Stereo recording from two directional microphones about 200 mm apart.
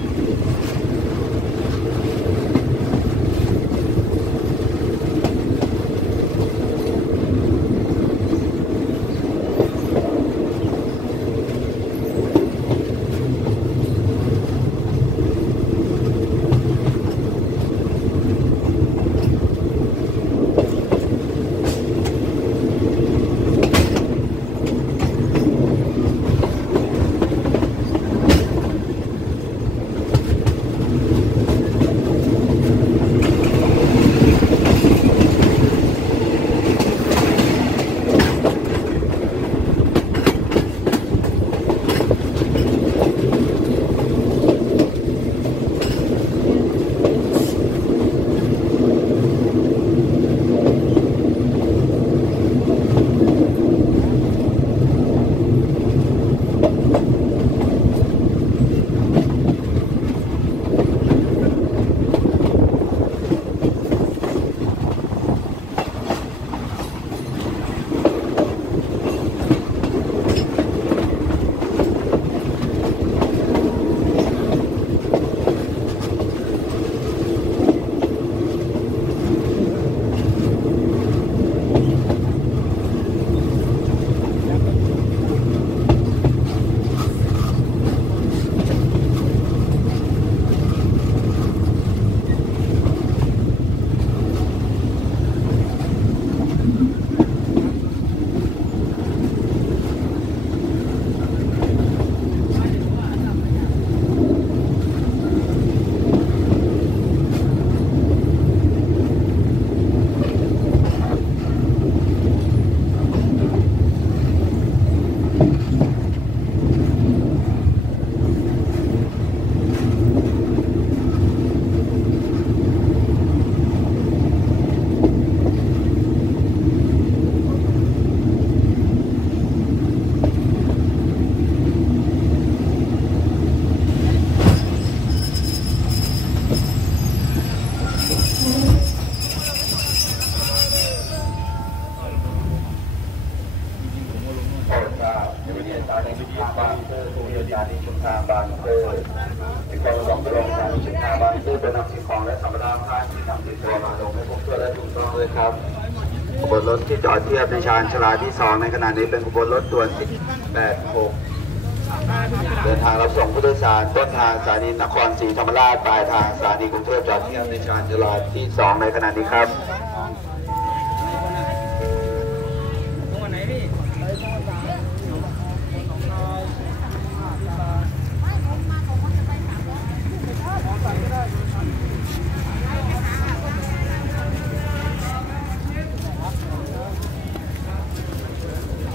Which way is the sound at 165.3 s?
30° left (ahead or behind).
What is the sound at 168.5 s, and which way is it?
Speech, 15° left (ahead or behind).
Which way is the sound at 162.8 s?
30° left (ahead or behind).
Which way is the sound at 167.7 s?
45° left (ahead or behind).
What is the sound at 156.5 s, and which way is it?
Speech, 15° left (ahead or behind).